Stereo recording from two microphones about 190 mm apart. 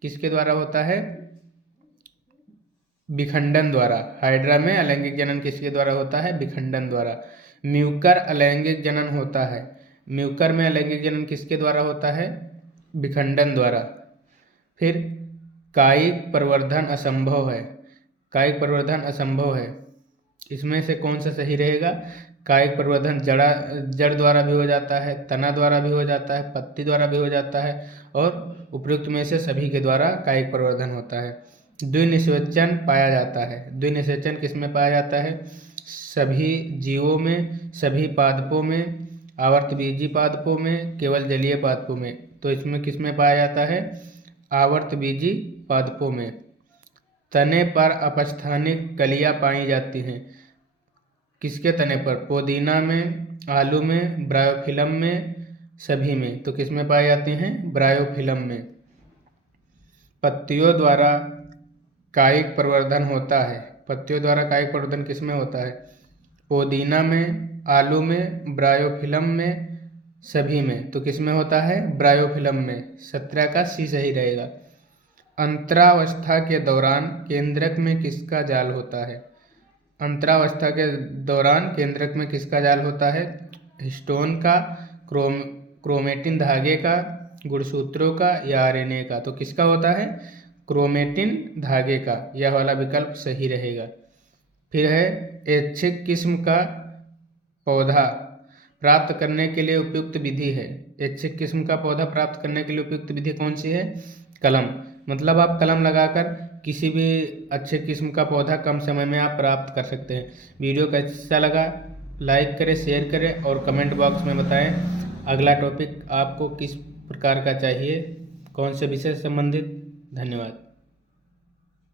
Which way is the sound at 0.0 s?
45° right (ahead or behind).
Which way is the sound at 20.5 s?
45° right (ahead or behind).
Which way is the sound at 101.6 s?
50° right (ahead or behind).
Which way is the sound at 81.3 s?
45° right (ahead or behind).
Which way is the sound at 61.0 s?
40° right (ahead or behind).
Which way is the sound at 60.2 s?
45° right (ahead or behind).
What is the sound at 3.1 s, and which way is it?
A man's voice, 45° right (ahead or behind).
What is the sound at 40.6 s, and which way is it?
A man's voice, 45° right (ahead or behind).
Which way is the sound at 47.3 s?
45° right (ahead or behind).